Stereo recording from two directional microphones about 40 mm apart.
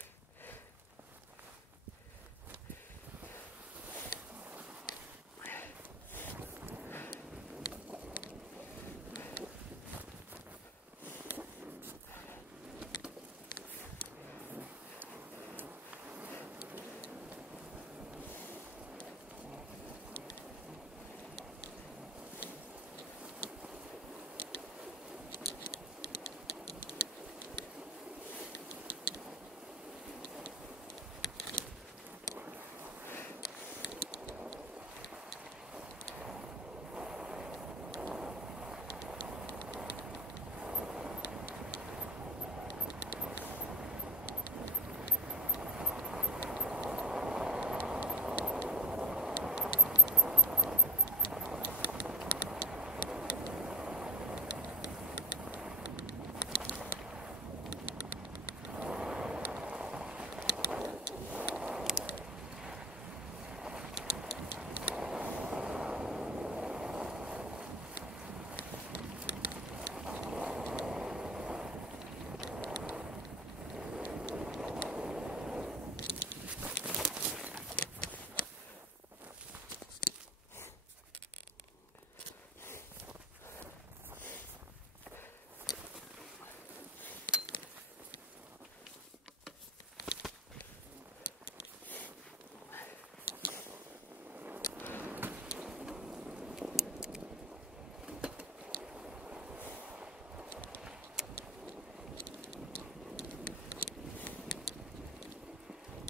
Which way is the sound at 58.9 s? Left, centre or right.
Centre.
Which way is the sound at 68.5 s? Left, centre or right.
Right.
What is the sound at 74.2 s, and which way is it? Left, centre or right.
Vehicle, centre.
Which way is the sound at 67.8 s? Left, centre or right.
Right.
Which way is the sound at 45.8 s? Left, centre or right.
Centre.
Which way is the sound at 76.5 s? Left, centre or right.
Right.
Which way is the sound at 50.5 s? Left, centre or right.
Right.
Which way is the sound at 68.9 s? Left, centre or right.
Right.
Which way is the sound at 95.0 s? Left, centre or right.
Right.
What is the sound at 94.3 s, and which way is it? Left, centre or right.
Vehicle, right.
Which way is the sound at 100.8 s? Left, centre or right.
Centre.